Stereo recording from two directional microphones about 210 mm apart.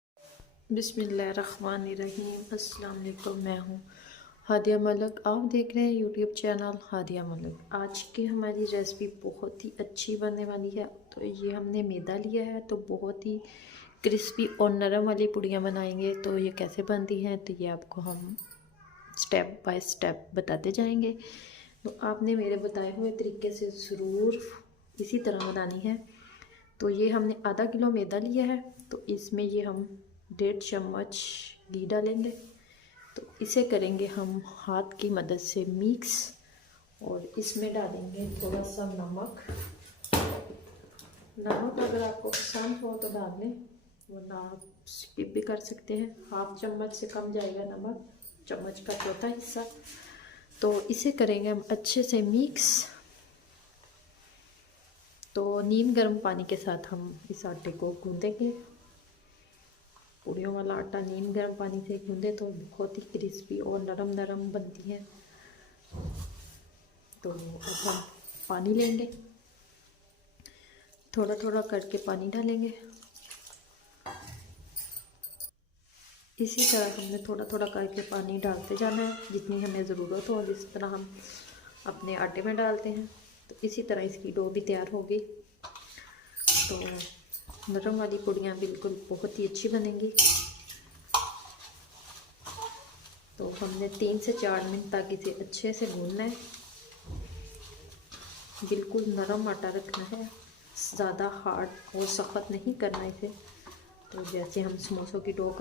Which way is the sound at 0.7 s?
40° left (ahead or behind).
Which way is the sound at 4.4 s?
45° left (ahead or behind).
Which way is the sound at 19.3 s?
50° left (ahead or behind).